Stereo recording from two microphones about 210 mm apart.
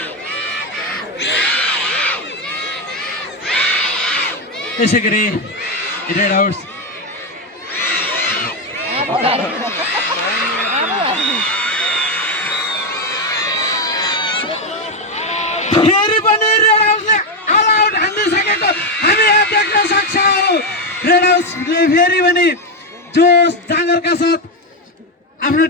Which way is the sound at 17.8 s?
50° left (ahead or behind).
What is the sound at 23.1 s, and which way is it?
Speech, 55° left (ahead or behind).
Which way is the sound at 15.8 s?
20° left (ahead or behind).